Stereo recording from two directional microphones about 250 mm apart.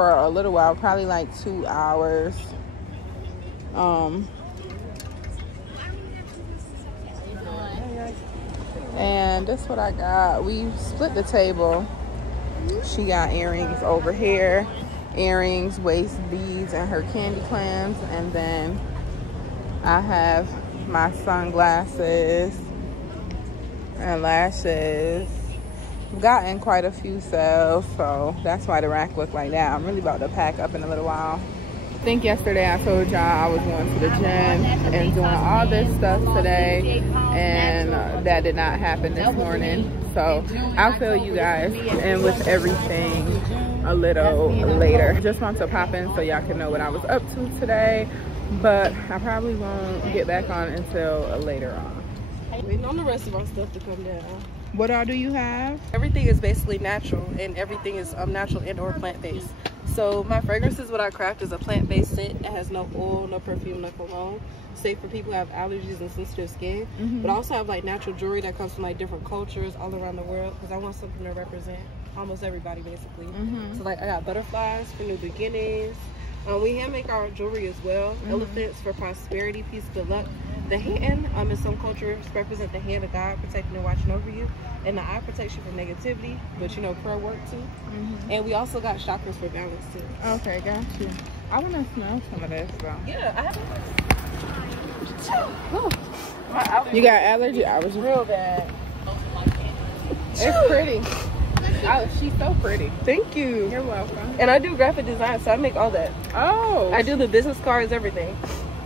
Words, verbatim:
for a little while, probably like two hours. Um, and that's what I got. We split the table. She got earrings over here, earrings, waist beads, and her candy clams. And then I have my sunglasses and lashes. I've gotten quite a few sales, so that's why the rack looked like that. I'm really about to pack up in a little while. I think yesterday I told y'all I was going to the gym and doing all this stuff today, and uh, that did not happen this morning. So I'll fill you guys in with everything a little later. Just want to pop in so y'all can know what I was up to today, but I probably won't get back on until later on. Waiting on the rest of our stuff to come down. What all do you have? Everything is basically natural, and everything is um, natural and or plant-based. So my fragrances, what I craft is a plant-based scent. It has no oil, no perfume, no cologne. Safe for people who have allergies and sensitive skin. Mm-hmm. But I also have like natural jewelry that comes from like different cultures all around the world, because I want something to represent almost everybody basically. Mm-hmm. So like I got butterflies for new beginnings. Um, we hand make our jewelry as well. Mm-hmm. Elephants for prosperity, peace, good luck. The hand, um, in some cultures, represent the hand of God protecting and watching over you. And the eye protects you from negativity, but you know, prayer work too. Mm-hmm. And we also got chakras for balance too. Okay, got you. I want to smell some of this though. Yeah, I have. You got allergy? I was real bad. It's pretty. Oh, she's so pretty. Thank you. You're welcome. And I do graphic design, so I make all that. Oh. I do the business cards, everything.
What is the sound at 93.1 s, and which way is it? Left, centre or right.
Speech, right.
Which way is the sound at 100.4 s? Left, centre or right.
Centre.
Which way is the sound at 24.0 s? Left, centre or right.
Centre.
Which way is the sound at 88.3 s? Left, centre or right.
Right.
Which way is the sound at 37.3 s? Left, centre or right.
Centre.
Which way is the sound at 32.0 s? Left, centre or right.
Centre.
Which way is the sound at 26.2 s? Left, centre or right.
Centre.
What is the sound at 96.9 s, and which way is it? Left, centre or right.
Speech, right.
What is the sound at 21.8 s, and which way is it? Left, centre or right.
Speech, centre.